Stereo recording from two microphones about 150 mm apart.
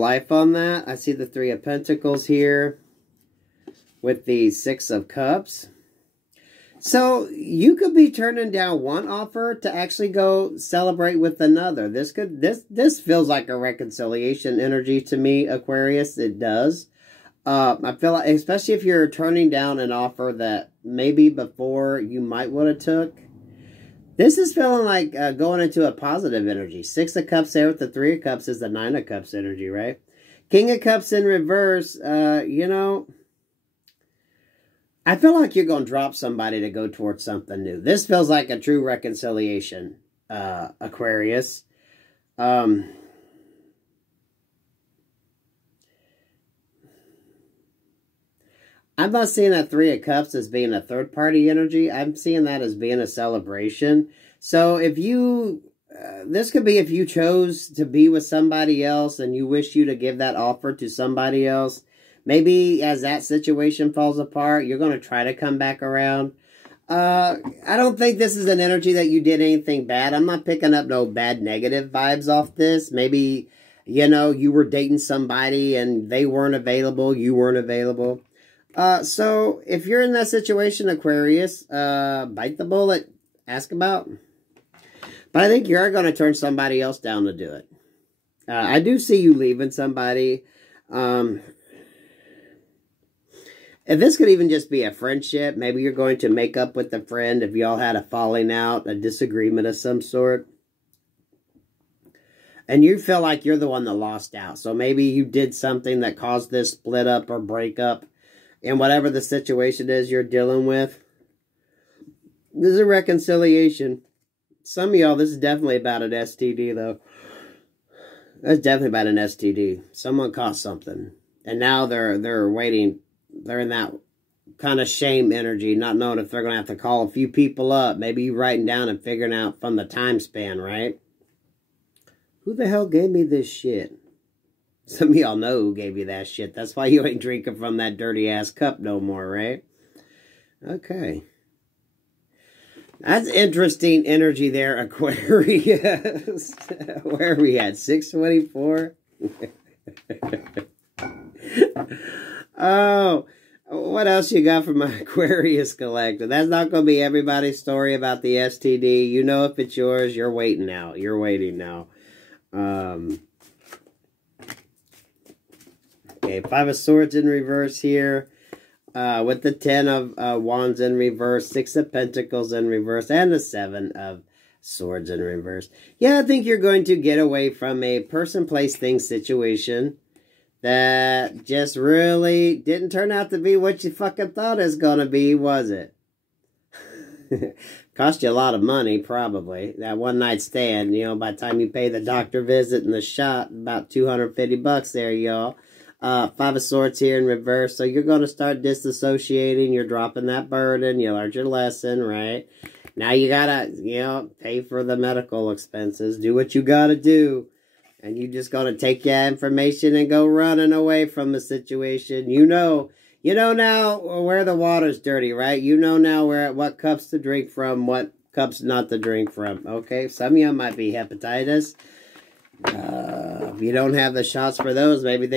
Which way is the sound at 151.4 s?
15° left (ahead or behind).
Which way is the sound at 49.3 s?
15° left (ahead or behind).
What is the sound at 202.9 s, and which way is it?
Speech, 15° left (ahead or behind).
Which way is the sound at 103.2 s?
15° left (ahead or behind).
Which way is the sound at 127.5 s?
15° left (ahead or behind).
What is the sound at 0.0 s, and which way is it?
Speech, 10° left (ahead or behind).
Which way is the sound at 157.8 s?
15° left (ahead or behind).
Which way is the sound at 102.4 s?
15° left (ahead or behind).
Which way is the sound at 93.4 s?
10° left (ahead or behind).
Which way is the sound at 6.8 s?
15° left (ahead or behind).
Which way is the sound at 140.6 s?
10° left (ahead or behind).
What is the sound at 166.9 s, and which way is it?
Speech, 15° left (ahead or behind).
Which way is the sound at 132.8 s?
15° left (ahead or behind).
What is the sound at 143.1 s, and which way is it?
Speech, 15° left (ahead or behind).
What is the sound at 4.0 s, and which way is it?
Speech, 10° left (ahead or behind).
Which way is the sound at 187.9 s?
15° left (ahead or behind).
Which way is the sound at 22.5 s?
15° left (ahead or behind).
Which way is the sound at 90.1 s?
10° left (ahead or behind).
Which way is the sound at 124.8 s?
15° left (ahead or behind).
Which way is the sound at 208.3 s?
15° left (ahead or behind).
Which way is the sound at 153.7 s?
15° left (ahead or behind).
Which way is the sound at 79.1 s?
20° left (ahead or behind).